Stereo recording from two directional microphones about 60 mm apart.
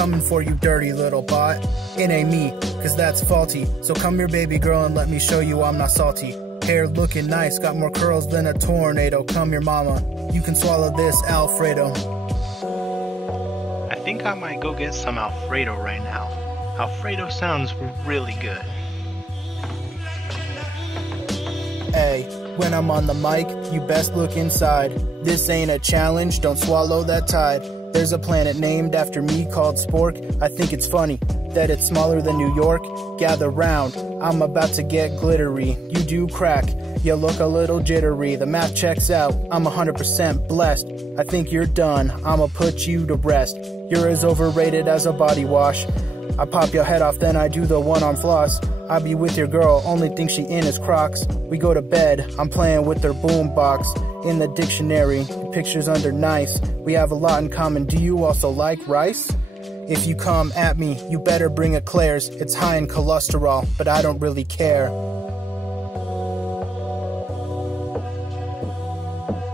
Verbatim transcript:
Coming for you, dirty little bot. It ain't me, cause that's faulty. So come here, baby girl, and let me show you I'm not salty. Hair looking nice, got more curls than a tornado. Come here, mama, you can swallow this Alfredo. I think I might go get some Alfredo right now. Alfredo sounds really good. Hey, when I'm on the mic, you best look inside. This ain't a challenge, don't swallow that tide. There's a planet named after me called Spork. I think it's funny that it's smaller than New York. Gather round, I'm about to get glittery. You do crack, you look a little jittery. The math checks out, I'm one hundred percent blessed. I think you're done, I'ma put you to rest. You're as overrated as a body wash. I pop your head off, then I do the one-arm floss. I be with your girl, only thing she in is Crocs. We go to bed, I'm playing with their boombox. In the dictionary, the picture's under nice. We have a lot in common, do you also like rice? If you come at me, you better bring eclairs. It's high in cholesterol, but I don't really care.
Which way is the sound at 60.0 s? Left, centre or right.
Right.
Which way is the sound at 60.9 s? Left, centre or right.
Right.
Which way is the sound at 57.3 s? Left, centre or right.
Centre.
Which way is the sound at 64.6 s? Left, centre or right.
Right.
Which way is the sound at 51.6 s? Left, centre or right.
Right.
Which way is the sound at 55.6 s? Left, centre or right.
Right.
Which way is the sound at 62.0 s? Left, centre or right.
Right.